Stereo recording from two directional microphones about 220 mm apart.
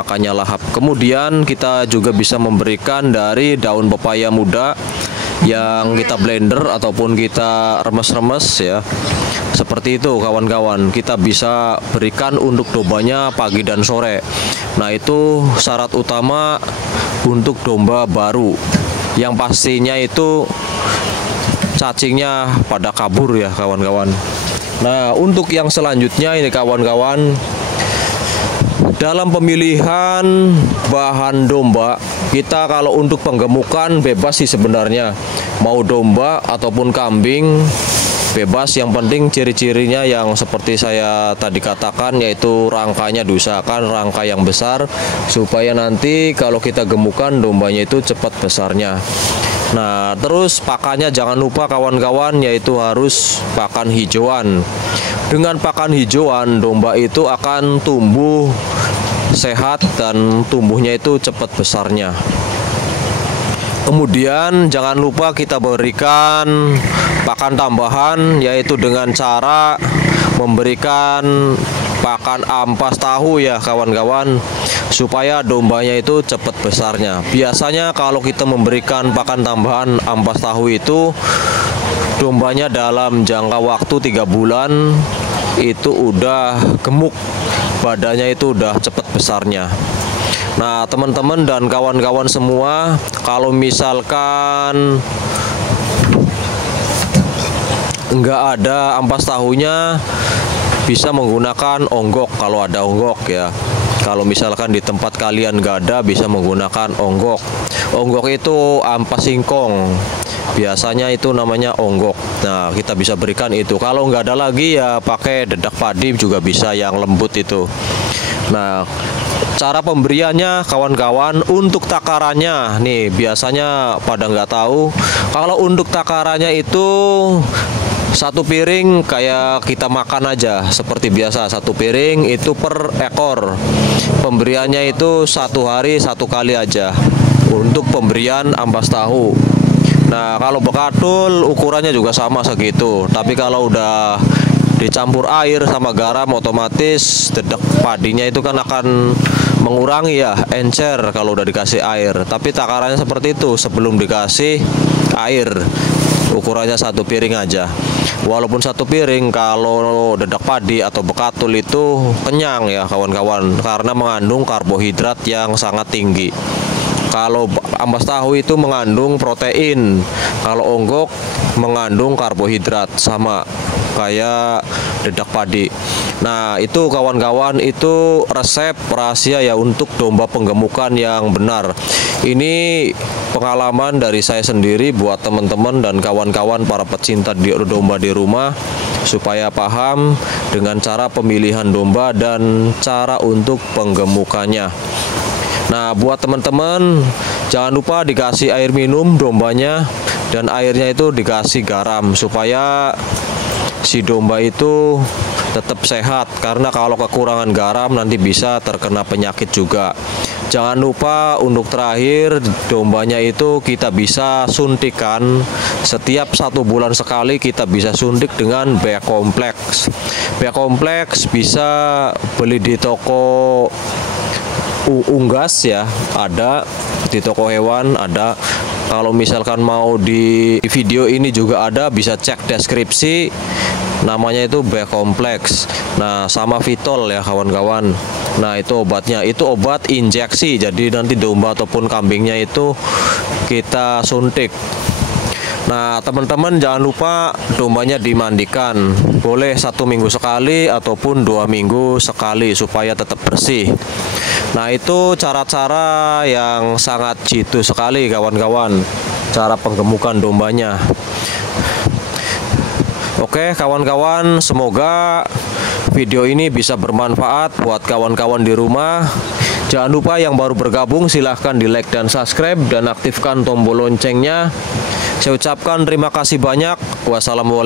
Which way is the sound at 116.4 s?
45° left (ahead or behind).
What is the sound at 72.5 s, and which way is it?
Speech, 50° left (ahead or behind).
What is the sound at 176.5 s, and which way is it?
Speech, 40° left (ahead or behind).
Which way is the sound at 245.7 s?
50° left (ahead or behind).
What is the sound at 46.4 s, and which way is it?
Speech, 45° left (ahead or behind).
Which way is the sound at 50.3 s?
40° left (ahead or behind).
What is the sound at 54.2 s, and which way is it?
Speech, 40° left (ahead or behind).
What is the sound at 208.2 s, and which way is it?
Speech, 40° left (ahead or behind).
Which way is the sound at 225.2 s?
40° left (ahead or behind).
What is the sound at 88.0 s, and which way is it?
Speech, 50° left (ahead or behind).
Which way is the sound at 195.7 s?
45° left (ahead or behind).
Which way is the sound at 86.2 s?
50° left (ahead or behind).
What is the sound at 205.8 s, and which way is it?
Speech, 40° left (ahead or behind).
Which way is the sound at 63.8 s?
40° left (ahead or behind).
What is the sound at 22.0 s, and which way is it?
Speech, 50° left (ahead or behind).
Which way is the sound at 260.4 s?
50° left (ahead or behind).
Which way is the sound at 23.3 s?
50° left (ahead or behind).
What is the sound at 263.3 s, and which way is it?
Speech, 40° left (ahead or behind).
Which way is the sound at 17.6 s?
50° left (ahead or behind).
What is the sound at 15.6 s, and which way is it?
Speech, 45° left (ahead or behind).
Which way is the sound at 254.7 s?
45° left (ahead or behind).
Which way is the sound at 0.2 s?
50° left (ahead or behind).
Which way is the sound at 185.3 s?
40° left (ahead or behind).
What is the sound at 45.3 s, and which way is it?
Speech, 45° left (ahead or behind).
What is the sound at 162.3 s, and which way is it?
Speech, 45° left (ahead or behind).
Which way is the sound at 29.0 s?
45° left (ahead or behind).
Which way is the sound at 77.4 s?
50° left (ahead or behind).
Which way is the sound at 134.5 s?
45° left (ahead or behind).